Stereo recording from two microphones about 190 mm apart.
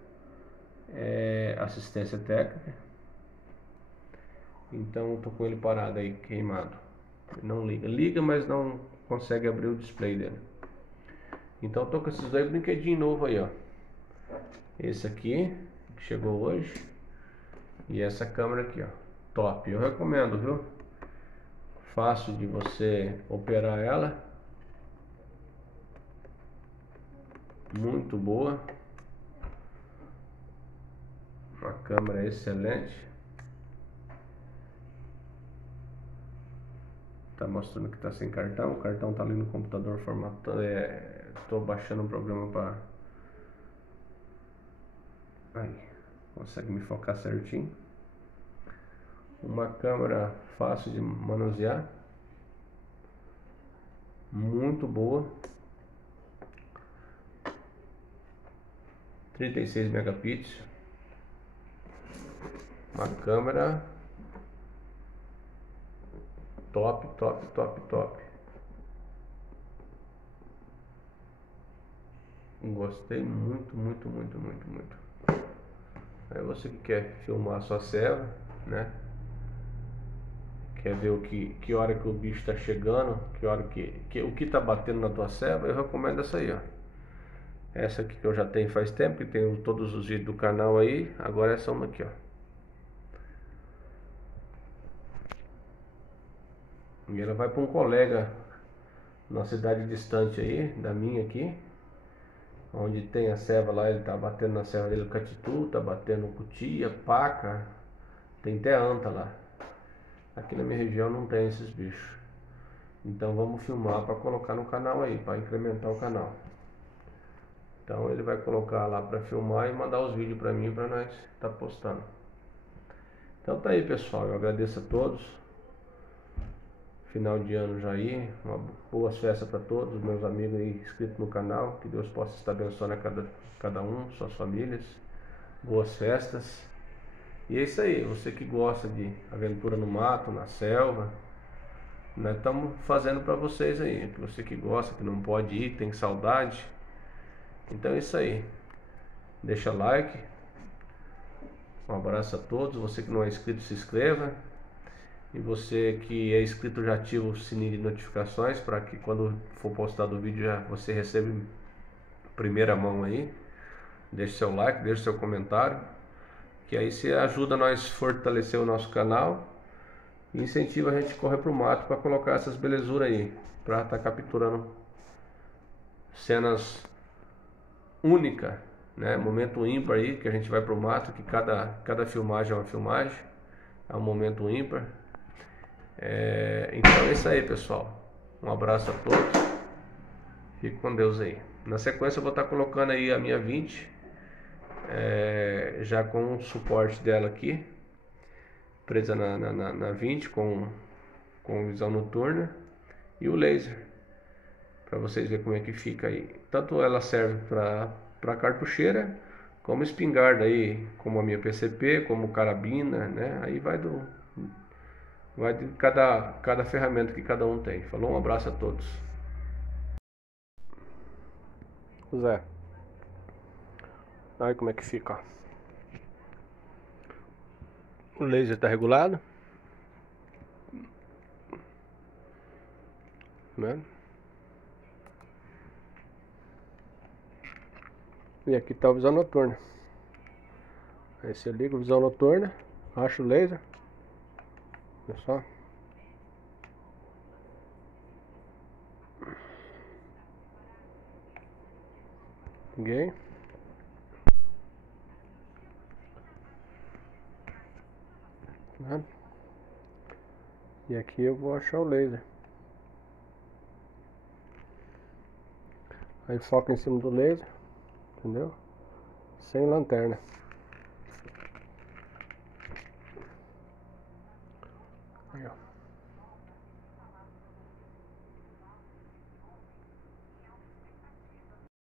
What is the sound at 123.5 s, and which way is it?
A man's voice, 5° left (ahead or behind).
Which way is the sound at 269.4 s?
15° left (ahead or behind).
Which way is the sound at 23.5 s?
5° left (ahead or behind).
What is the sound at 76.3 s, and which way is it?
Speech, 5° left (ahead or behind).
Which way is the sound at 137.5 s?
10° left (ahead or behind).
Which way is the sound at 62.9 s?
5° left (ahead or behind).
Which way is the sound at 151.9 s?
10° left (ahead or behind).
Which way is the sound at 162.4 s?
5° left (ahead or behind).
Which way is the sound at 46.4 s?
10° left (ahead or behind).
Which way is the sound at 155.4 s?
5° left (ahead or behind).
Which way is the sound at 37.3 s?
5° left (ahead or behind).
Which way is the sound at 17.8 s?
Centre (ahead or behind).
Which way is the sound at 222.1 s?
5° right (ahead or behind).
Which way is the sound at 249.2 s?
15° left (ahead or behind).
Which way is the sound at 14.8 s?
Centre (ahead or behind).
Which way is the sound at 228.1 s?
Centre (ahead or behind).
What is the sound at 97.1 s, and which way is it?
A man's voice, 5° left (ahead or behind).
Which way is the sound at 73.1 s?
5° left (ahead or behind).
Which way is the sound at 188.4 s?
5° left (ahead or behind).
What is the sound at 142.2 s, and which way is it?
Speech, 10° left (ahead or behind).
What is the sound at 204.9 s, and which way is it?
Speech, 5° right (ahead or behind).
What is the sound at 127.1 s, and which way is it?
A man's voice, 10° left (ahead or behind).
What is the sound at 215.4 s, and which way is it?
A man's voice, 5° right (ahead or behind).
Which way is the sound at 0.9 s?
Centre (ahead or behind).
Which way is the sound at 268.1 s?
20° left (ahead or behind).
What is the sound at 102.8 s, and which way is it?
A man's voice, 20° left (ahead or behind).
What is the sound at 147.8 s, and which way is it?
Speech, 5° left (ahead or behind).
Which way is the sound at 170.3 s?
15° left (ahead or behind).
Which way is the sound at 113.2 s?
15° left (ahead or behind).